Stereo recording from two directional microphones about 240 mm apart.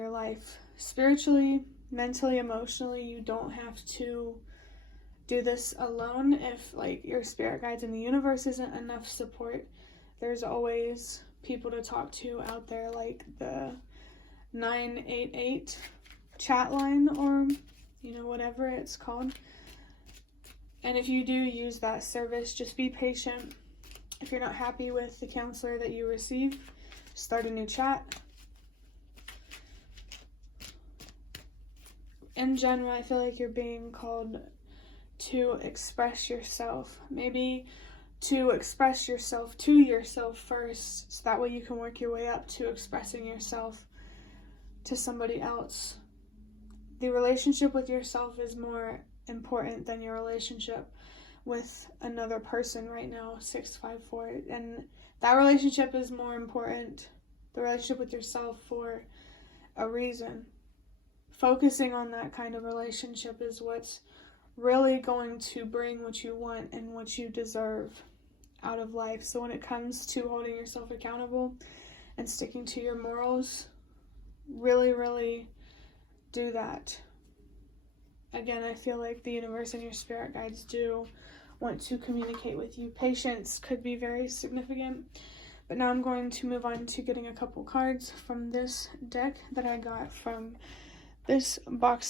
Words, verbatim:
your life. Spiritually, mentally, emotionally, you don't have to do this alone. If like your spirit guides in the universe isn't enough support, there's always people to talk to out there, like the nine eight eight chat line, or you know, whatever it's called. And if you do use that service, just be patient. If you're not happy with the counselor that you receive, start a new chat. In general, I feel like you're being called to express yourself. Maybe to express yourself to yourself first, so that way you can work your way up to expressing yourself to somebody else. The relationship with yourself is more important than your relationship with another person right now, six five four. And that relationship is more important, the relationship with yourself, for a reason. Focusing on that kind of relationship is what's really going to bring what you want and what you deserve out of life. So when it comes to holding yourself accountable and sticking to your morals, really, really do that. Again, I feel like the universe and your spirit guides do want to communicate with you. Patience could be very significant. But now I'm going to move on to getting a couple cards from this deck that I got from this box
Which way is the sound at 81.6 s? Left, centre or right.
Centre.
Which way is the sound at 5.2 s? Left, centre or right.
Centre.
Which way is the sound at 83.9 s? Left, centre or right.
Centre.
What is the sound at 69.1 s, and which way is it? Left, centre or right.
Speech, centre.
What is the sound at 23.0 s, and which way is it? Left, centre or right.
Speech, centre.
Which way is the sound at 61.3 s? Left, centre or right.
Centre.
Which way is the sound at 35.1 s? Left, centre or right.
Centre.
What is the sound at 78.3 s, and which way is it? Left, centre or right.
Speech, centre.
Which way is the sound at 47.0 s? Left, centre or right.
Centre.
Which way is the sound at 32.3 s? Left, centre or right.
Left.